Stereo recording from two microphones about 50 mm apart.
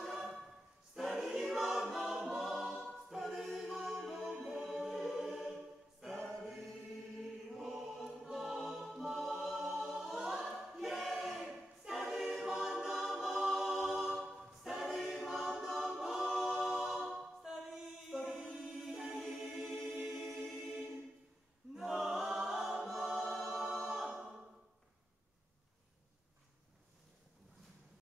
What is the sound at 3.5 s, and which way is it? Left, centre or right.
A capella, centre.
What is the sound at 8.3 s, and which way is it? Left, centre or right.
Choir, centre.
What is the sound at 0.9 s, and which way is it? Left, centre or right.
Choir, centre.